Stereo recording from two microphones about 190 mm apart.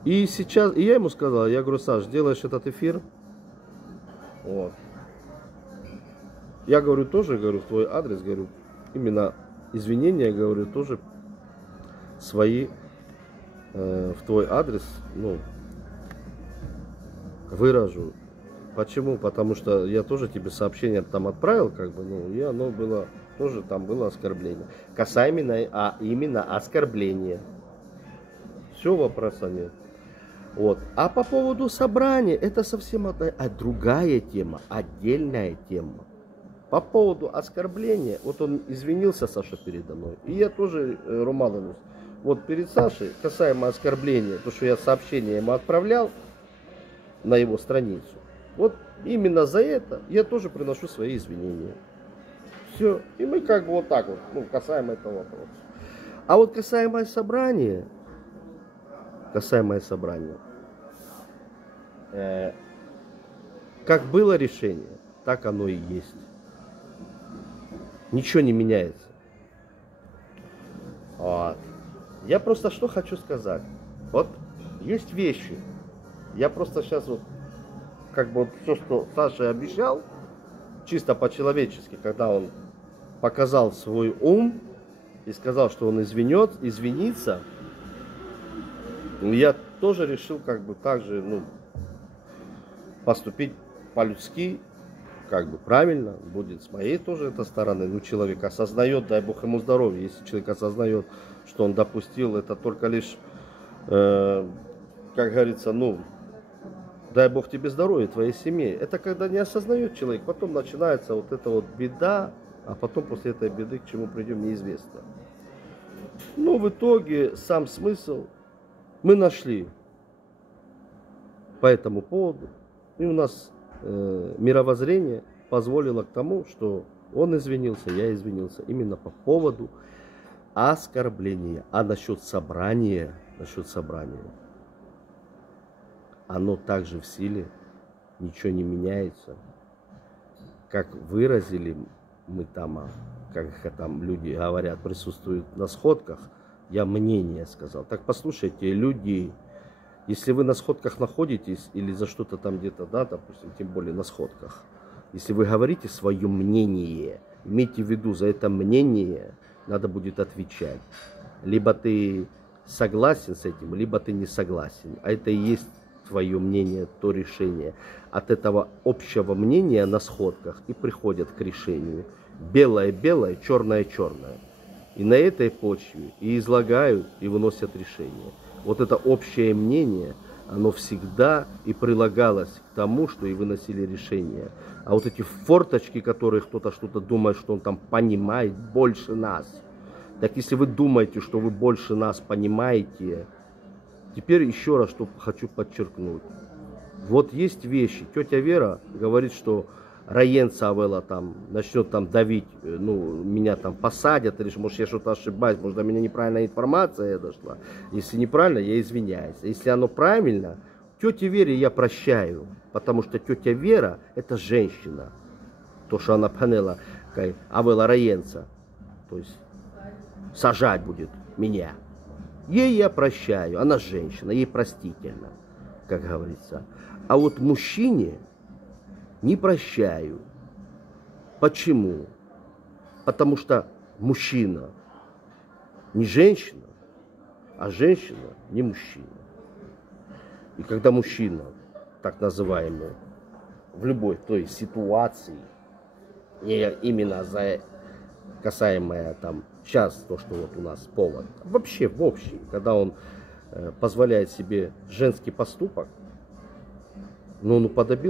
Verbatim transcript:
И сейчас, и я ему сказал, я говорю, Саш, делаешь этот эфир, вот. Я говорю, тоже, говорю, в твой адрес, говорю, именно извинения, говорю, тоже свои э, в твой адрес, ну, выражу. Почему? Потому что я тоже тебе сообщение там отправил, как бы, ну, и оно было, тоже там было оскорбление. Касаемо, а именно оскорбление. Все, вопроса нет. Вот. А по поводу собрания, это совсем одна, а другая тема, отдельная тема. По поводу оскорбления, вот он извинился, Саша, передо мной. И я тоже, Роман, вот перед Сашей, касаемо оскорбления, то, что я сообщение ему отправлял на его страницу. Вот именно за это я тоже приношу свои извинения. Все. И мы как бы вот так вот, ну, касаемо этого вопроса. А вот касаемо собрания, касаемо собрания, э, как было решение, так оно и есть. Ничего не меняется. Вот. Я просто что хочу сказать. Вот есть вещи. Я просто сейчас вот, как бы вот все, что Саша обещал, чисто по-человечески, когда он показал свой ум и сказал, что он извинет, извинится, я тоже решил как бы так же, ну, поступить по-людски, как бы правильно будет с моей тоже этой стороны. Ну, человек осознает, дай Бог ему здоровья, если человек осознает, что он допустил, это только лишь, э, как говорится, ну, дай Бог тебе здоровья, твоей семье. Это когда не осознает человек, потом начинается вот эта вот беда, а потом после этой беды к чему придем, неизвестно. Но в итоге сам смысл мы нашли по этому поводу, и у нас э, мировоззрение позволило к тому, что он извинился, я извинился именно по поводу оскорбления. А насчет собрания, насчет собрания, оно также в силе, ничего не меняется. Как выразили мы там, как там люди говорят, присутствуют на сходках, я мнение сказал. Так послушайте, люди, если вы на сходках находитесь или за что-то там где-то, да, допустим, тем более на сходках, если вы говорите свое мнение, имейте в виду, за это мнение надо будет отвечать. Либо ты согласен с этим, либо ты не согласен. А это и есть твое мнение, то решение. От этого общего мнения на сходках и приходят к решению. Белое-белое, черное-черное. И на этой почве и излагают, и выносят решение. Вот это общее мнение, оно всегда и прилагалось к тому, что и выносили решение. А вот эти форточки, которые кто-то что-то думает, что он там понимает больше нас. Так если вы думаете, что вы больше нас понимаете, теперь еще раз, что хочу подчеркнуть. Вот есть вещи. Тетя Вера говорит, что Раен Савела там начнет там давить, ну, меня там посадят, или может я что-то ошибаюсь, может до меня неправильная информация дошла. Если неправильно, я извиняюсь. Если оно правильно, тете Вере я прощаю, потому что тетя Вера это женщина. То, что она поняла, как Авела Раенца, то есть сажать будет меня. Ей я прощаю, она женщина, ей простительно, как говорится. А вот мужчине не прощаю. Почему? Потому что мужчина не женщина, а женщина не мужчина. И когда мужчина, так называемый, в любой той ситуации, не именно за касаемое там сейчас то, что вот у нас повод, вообще в общем, когда он э, позволяет себе женский поступок, но он уподобил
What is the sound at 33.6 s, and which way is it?
Speech, centre (ahead or behind).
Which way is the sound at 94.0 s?
5° left (ahead or behind).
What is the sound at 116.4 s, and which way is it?
Speech, 5° right (ahead or behind).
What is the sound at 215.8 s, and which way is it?
Speech, centre (ahead or behind).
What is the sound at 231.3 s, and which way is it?
Speech, centre (ahead or behind).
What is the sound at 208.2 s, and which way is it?
A man's voice, 5° left (ahead or behind).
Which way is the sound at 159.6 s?
Centre (ahead or behind).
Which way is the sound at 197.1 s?
Centre (ahead or behind).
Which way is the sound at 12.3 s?
10° left (ahead or behind).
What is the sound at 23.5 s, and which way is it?
Speech, 5° left (ahead or behind).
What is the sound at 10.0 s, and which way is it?
Speech, 5° left (ahead or behind).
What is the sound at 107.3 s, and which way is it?
Speech, centre (ahead or behind).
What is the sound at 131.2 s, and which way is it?
A man's voice, centre (ahead or behind).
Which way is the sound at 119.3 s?
Centre (ahead or behind).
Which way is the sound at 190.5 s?
5° right (ahead or behind).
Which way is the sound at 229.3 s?
Centre (ahead or behind).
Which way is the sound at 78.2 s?
10° right (ahead or behind).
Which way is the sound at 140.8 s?
Centre (ahead or behind).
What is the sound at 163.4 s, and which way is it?
Speech, centre (ahead or behind).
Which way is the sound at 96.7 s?
Centre (ahead or behind).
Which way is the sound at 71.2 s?
Centre (ahead or behind).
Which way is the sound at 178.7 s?
Centre (ahead or behind).